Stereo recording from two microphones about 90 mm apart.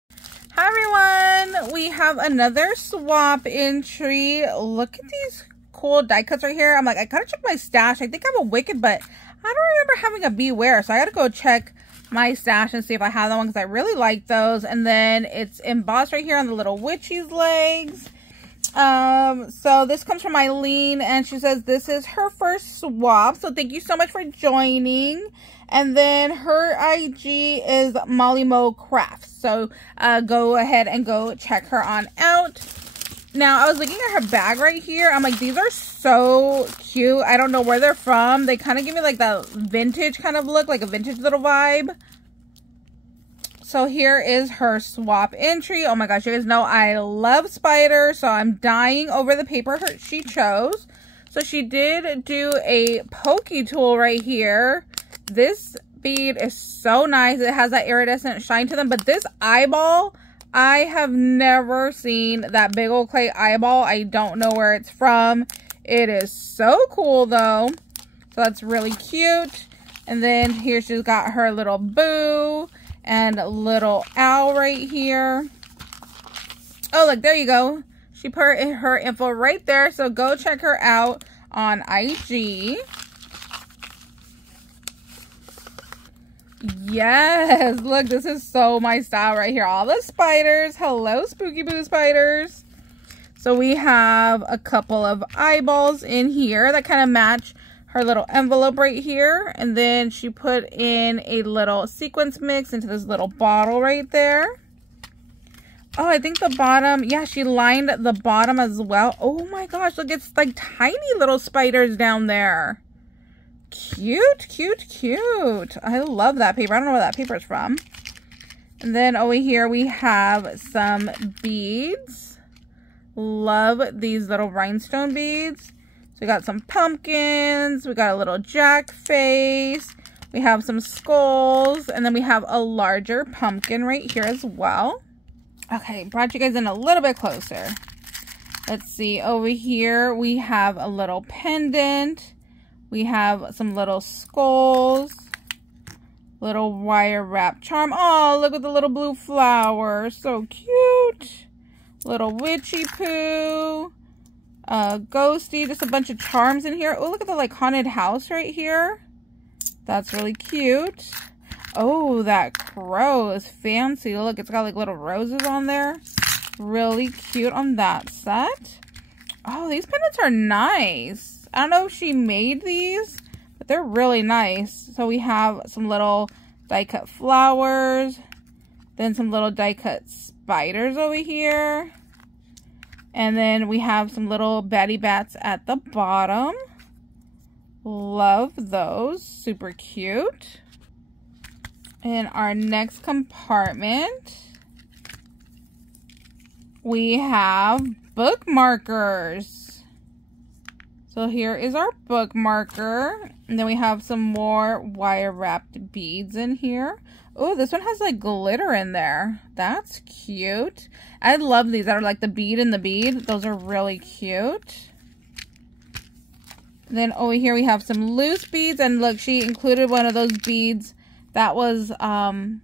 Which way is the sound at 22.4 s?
35° right (ahead or behind).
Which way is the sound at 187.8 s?
25° right (ahead or behind).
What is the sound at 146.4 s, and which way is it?
Speech, 25° right (ahead or behind).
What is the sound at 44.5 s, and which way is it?
A woman's voice, 30° right (ahead or behind).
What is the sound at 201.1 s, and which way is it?
A woman's voice, 20° right (ahead or behind).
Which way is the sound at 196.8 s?
25° right (ahead or behind).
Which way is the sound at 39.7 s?
30° right (ahead or behind).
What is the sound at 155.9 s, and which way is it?
A woman's voice, 25° right (ahead or behind).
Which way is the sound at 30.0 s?
20° right (ahead or behind).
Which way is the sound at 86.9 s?
25° right (ahead or behind).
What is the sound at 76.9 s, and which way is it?
A woman's voice, 25° right (ahead or behind).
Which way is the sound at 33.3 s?
40° right (ahead or behind).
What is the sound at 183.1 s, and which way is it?
A woman's voice, 20° right (ahead or behind).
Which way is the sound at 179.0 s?
25° right (ahead or behind).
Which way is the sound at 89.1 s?
25° right (ahead or behind).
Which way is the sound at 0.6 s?
25° right (ahead or behind).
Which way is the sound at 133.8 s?
25° right (ahead or behind).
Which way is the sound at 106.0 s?
20° right (ahead or behind).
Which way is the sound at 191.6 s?
30° right (ahead or behind).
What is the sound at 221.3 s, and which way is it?
A woman's voice, 25° right (ahead or behind).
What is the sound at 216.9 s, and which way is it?
Speech, 45° right (ahead or behind).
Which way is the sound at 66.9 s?
25° right (ahead or behind).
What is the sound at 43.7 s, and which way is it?
Female singing, 35° right (ahead or behind).